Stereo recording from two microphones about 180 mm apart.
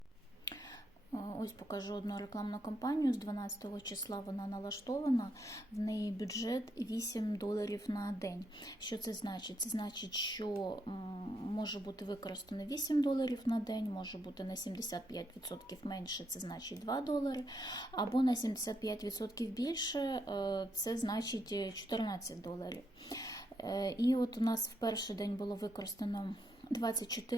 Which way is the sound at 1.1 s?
20° left (ahead or behind).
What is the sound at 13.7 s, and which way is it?
Speech, 25° left (ahead or behind).